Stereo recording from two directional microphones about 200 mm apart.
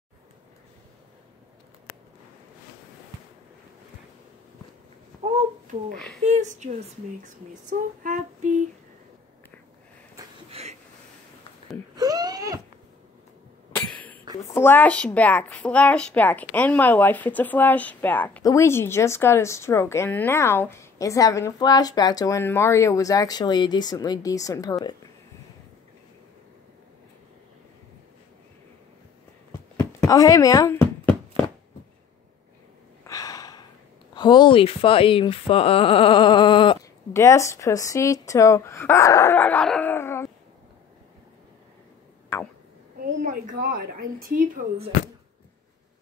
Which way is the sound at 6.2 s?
35° right (ahead or behind).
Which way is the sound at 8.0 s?
40° right (ahead or behind).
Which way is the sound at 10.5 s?
30° right (ahead or behind).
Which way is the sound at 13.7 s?
10° left (ahead or behind).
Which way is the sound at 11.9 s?
20° right (ahead or behind).